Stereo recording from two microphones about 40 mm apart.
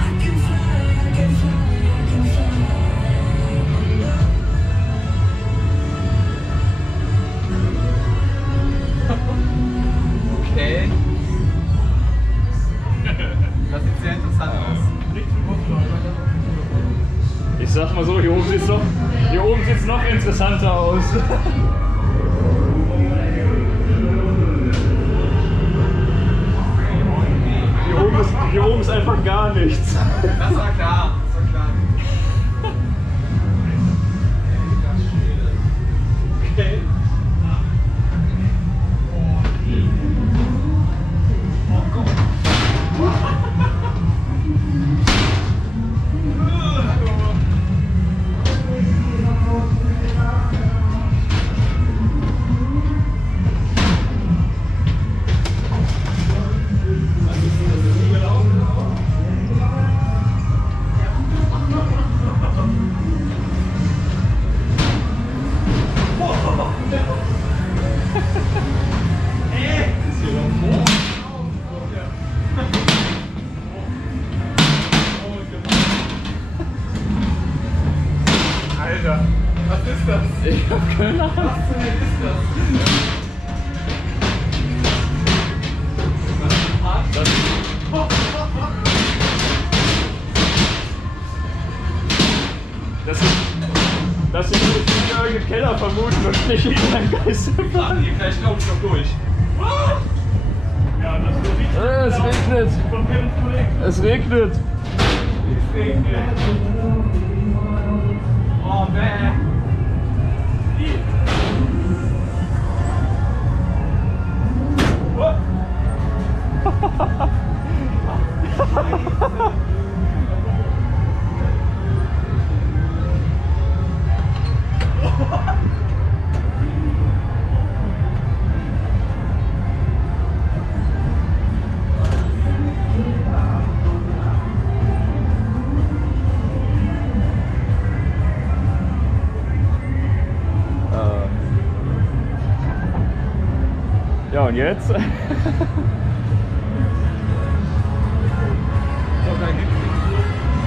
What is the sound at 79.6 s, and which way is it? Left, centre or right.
Music, centre.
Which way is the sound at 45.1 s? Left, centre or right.
Centre.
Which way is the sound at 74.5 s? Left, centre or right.
Centre.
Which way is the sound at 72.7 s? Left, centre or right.
Centre.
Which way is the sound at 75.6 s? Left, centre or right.
Centre.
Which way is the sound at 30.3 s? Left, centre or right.
Centre.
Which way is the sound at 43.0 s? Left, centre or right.
Centre.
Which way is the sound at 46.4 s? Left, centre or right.
Centre.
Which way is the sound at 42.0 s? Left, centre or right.
Centre.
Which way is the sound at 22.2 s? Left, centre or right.
Right.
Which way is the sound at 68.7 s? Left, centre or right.
Right.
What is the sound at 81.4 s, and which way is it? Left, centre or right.
Music, right.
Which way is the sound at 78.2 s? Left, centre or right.
Centre.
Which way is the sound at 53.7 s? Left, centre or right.
Centre.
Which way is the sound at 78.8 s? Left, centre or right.
Right.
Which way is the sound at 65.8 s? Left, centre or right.
Right.